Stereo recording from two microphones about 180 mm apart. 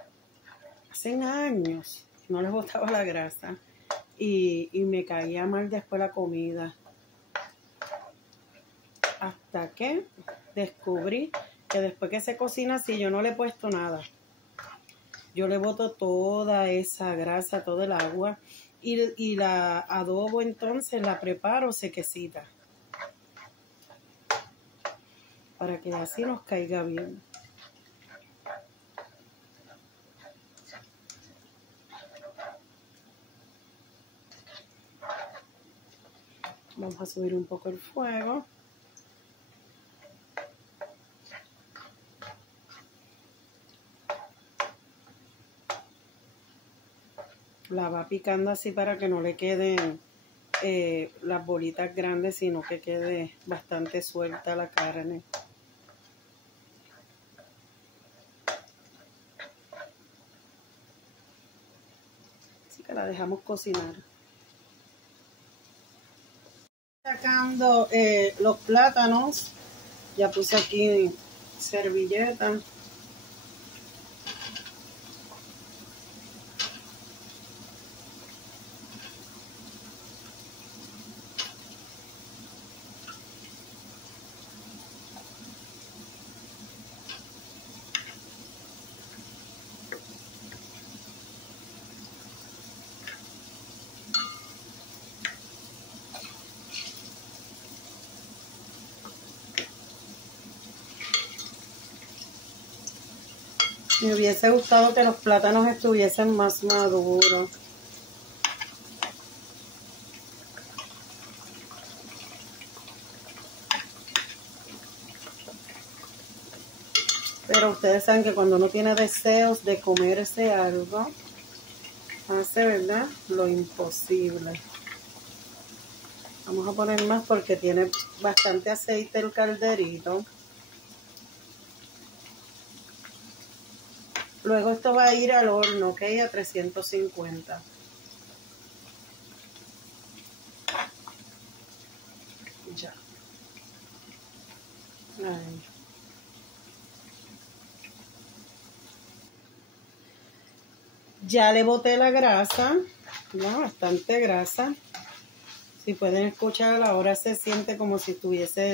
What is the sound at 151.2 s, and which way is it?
Speech, 40° left (ahead or behind).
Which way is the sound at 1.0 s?
50° left (ahead or behind).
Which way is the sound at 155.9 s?
75° left (ahead or behind).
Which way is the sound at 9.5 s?
45° left (ahead or behind).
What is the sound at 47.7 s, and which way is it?
Speech, 55° left (ahead or behind).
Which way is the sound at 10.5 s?
55° left (ahead or behind).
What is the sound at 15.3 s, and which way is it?
Speech, 60° left (ahead or behind).